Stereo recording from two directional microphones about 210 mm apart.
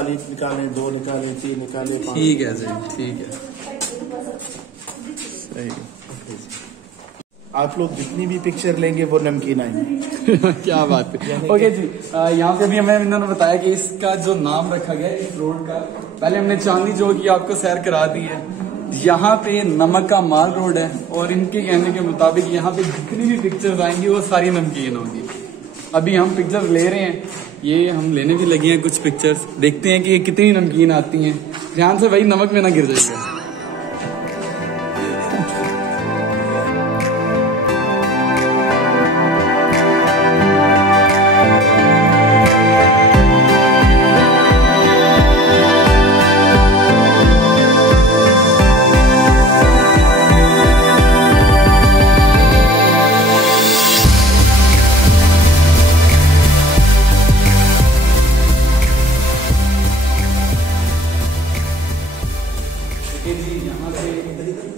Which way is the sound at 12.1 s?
20° right (ahead or behind).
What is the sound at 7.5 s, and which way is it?
A man's voice, 55° right (ahead or behind).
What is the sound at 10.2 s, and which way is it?
A man's voice, 45° right (ahead or behind).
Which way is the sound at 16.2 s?
15° right (ahead or behind).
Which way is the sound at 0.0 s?
30° left (ahead or behind).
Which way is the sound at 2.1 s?
55° left (ahead or behind).